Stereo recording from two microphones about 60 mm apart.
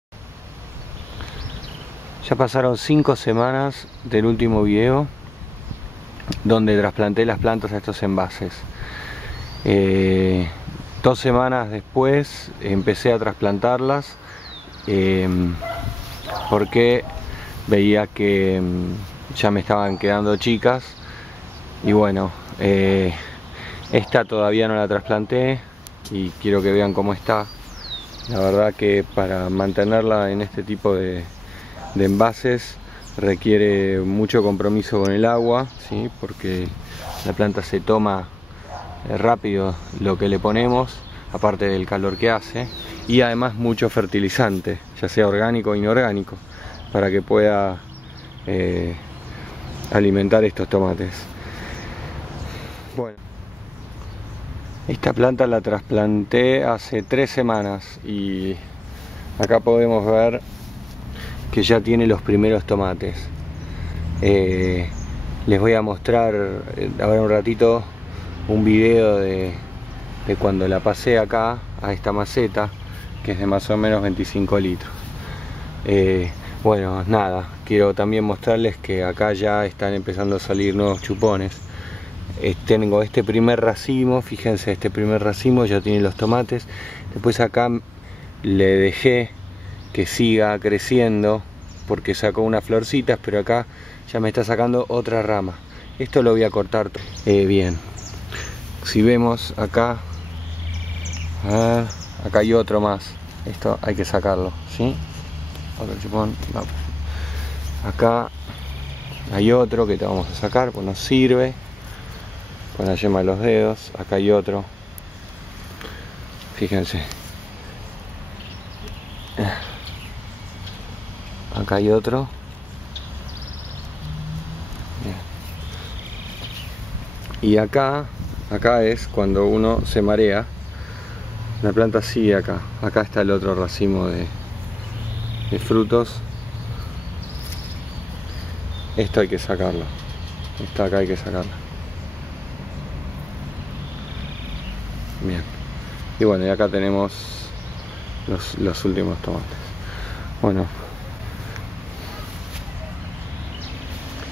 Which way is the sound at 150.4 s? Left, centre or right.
Centre.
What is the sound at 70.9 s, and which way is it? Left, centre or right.
Speech, centre.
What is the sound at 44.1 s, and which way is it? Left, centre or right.
Speech, left.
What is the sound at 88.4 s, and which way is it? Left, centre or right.
Speech, centre.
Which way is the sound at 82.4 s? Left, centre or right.
Centre.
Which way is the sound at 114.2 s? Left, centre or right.
Centre.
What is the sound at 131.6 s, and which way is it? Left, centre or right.
Speech, centre.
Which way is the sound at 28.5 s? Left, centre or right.
Left.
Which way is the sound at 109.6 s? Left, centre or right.
Centre.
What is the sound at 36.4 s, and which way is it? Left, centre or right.
Speech, centre.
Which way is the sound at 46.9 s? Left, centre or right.
Left.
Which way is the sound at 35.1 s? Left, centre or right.
Left.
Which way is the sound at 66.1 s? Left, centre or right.
Centre.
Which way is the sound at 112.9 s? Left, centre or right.
Centre.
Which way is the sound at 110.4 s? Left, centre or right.
Centre.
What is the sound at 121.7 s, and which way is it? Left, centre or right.
Speech, centre.